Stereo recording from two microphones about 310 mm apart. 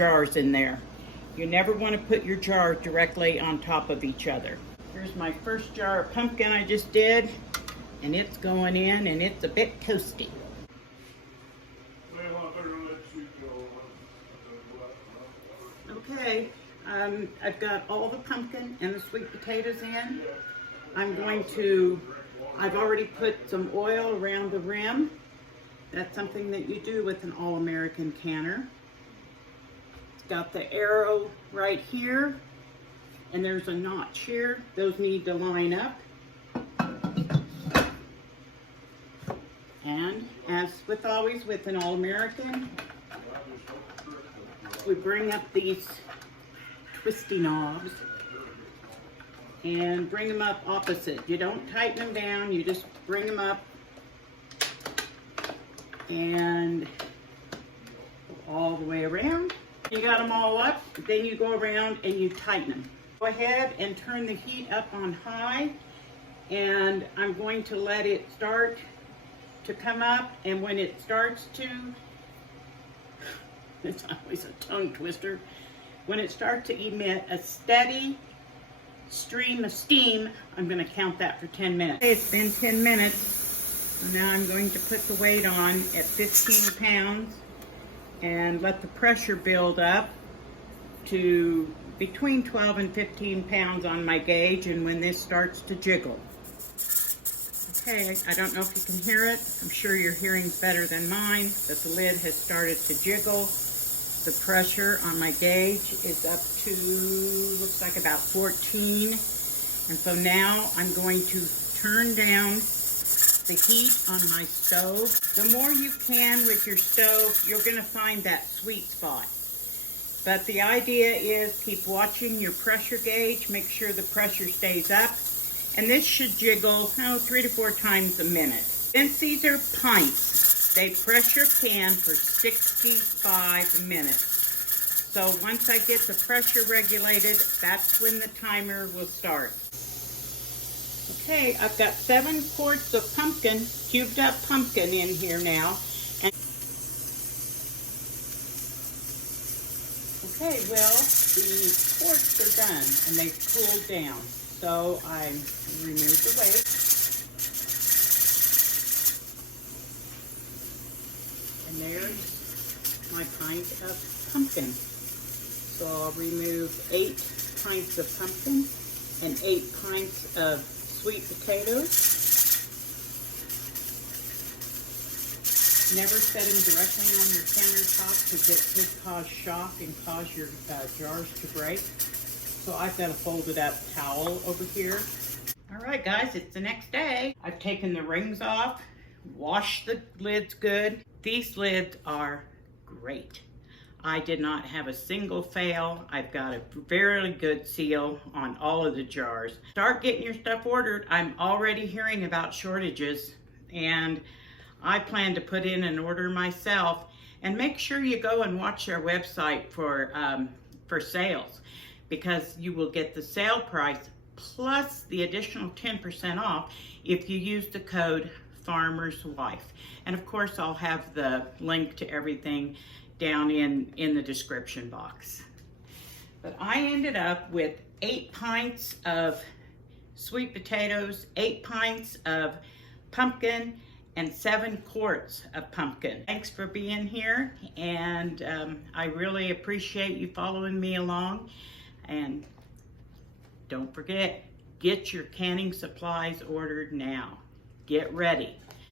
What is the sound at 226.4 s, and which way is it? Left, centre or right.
Speech, centre.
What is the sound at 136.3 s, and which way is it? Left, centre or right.
Speech, centre.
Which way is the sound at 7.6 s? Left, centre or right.
Centre.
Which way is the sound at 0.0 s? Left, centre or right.
Centre.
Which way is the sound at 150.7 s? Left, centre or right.
Centre.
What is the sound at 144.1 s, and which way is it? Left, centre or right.
Speech, right.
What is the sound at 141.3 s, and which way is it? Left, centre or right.
Speech, right.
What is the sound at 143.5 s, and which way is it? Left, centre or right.
Speech, centre.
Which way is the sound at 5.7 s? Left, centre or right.
Centre.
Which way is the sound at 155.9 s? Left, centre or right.
Centre.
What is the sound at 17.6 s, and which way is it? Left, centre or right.
Speech, centre.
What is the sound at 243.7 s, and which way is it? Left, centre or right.
Speech, centre.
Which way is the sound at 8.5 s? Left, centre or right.
Centre.